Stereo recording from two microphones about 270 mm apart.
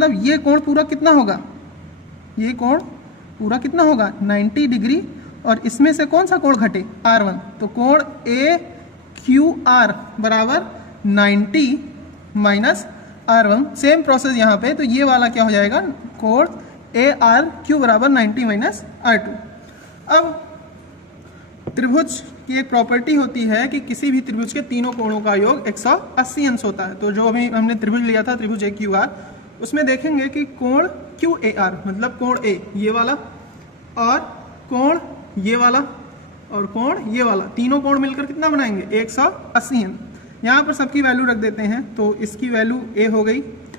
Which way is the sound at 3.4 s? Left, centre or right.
Left.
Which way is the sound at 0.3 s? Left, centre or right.
Left.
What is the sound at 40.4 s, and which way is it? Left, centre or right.
Speech, left.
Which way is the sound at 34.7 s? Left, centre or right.
Left.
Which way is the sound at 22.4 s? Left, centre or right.
Left.